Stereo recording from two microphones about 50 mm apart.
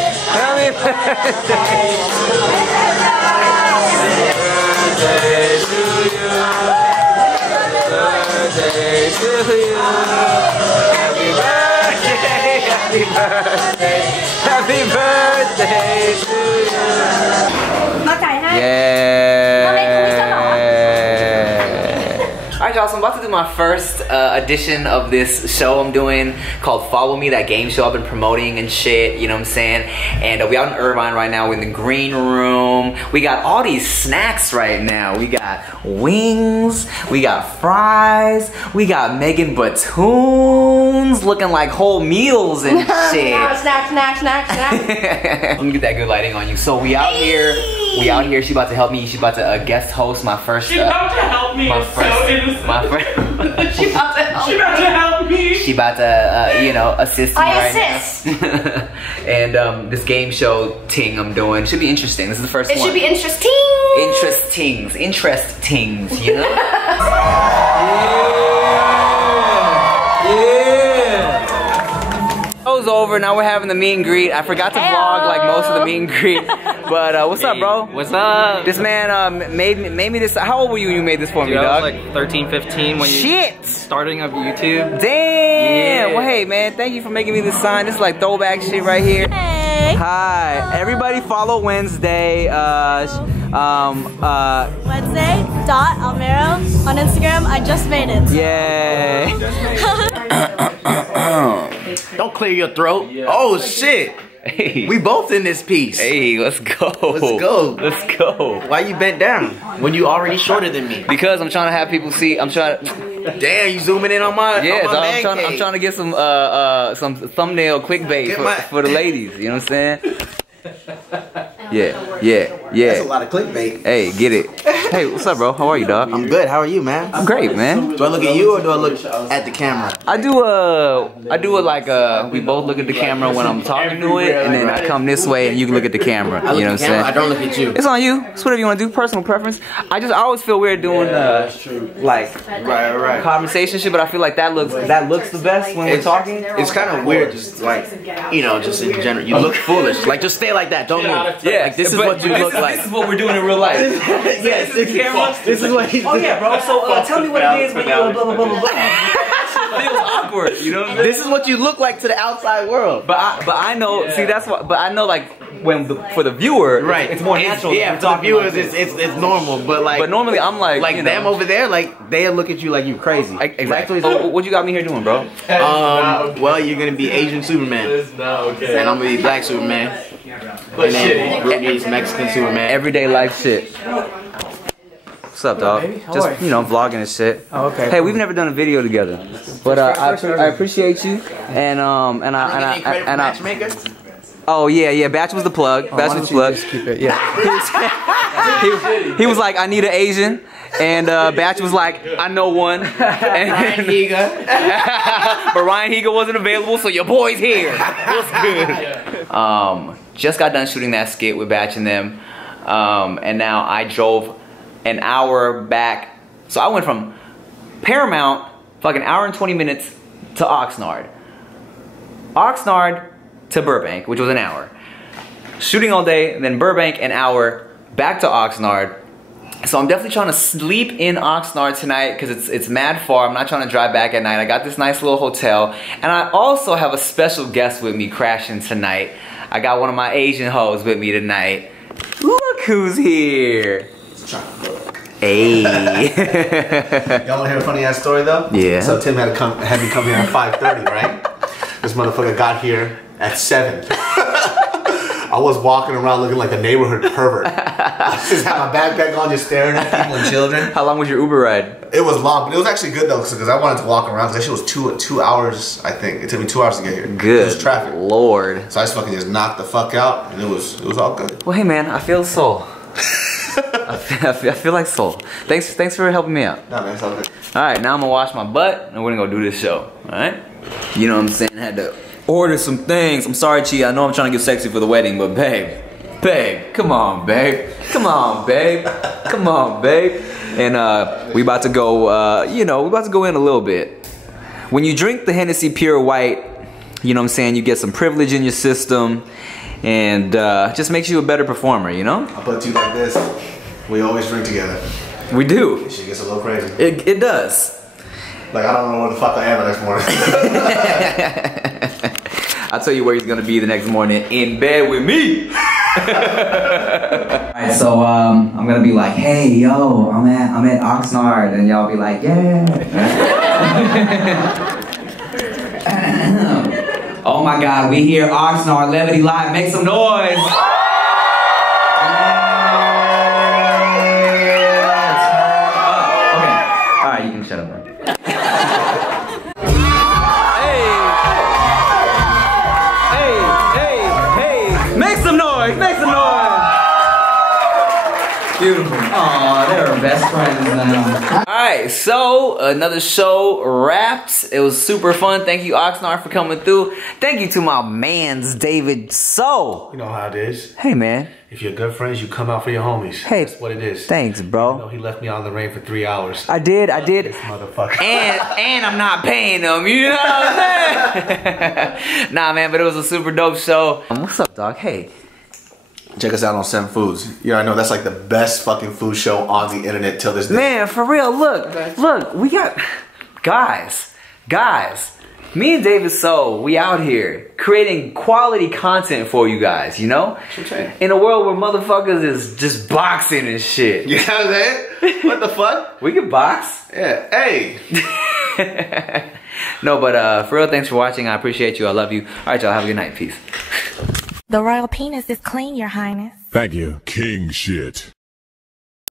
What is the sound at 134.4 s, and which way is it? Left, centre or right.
Speech, right.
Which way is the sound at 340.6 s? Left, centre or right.
Centre.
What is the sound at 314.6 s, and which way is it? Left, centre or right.
Speech, centre.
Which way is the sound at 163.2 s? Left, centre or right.
Left.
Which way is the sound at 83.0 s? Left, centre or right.
Left.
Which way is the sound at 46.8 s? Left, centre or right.
Right.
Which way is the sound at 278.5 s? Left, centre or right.
Centre.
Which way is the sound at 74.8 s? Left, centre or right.
Left.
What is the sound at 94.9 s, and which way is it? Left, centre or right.
Speech, centre.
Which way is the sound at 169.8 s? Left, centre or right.
Right.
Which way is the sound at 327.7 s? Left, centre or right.
Centre.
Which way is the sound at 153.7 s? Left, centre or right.
Right.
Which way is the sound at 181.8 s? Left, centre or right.
Centre.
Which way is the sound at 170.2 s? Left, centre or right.
Left.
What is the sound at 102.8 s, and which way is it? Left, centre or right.
Speech, centre.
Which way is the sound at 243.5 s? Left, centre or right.
Centre.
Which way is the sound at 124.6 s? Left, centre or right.
Centre.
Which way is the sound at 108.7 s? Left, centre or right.
Centre.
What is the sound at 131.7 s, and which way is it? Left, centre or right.
Speech, right.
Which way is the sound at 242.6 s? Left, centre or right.
Centre.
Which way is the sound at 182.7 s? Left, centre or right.
Centre.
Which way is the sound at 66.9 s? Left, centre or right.
Centre.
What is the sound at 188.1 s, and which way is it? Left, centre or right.
A man's voice, right.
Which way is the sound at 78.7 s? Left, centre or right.
Left.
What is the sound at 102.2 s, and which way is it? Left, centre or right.
Speech, left.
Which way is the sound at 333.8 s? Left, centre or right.
Right.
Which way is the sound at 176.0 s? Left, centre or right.
Centre.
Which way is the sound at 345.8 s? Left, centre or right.
Centre.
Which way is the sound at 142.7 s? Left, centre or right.
Right.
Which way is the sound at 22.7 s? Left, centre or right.
Centre.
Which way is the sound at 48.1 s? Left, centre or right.
Right.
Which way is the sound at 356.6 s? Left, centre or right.
Left.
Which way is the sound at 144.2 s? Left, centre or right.
Left.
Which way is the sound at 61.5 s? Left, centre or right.
Right.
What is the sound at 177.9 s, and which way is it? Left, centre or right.
A man's voice, centre.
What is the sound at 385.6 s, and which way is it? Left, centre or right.
Speech, left.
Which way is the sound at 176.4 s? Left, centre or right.
Centre.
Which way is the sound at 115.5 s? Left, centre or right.
Right.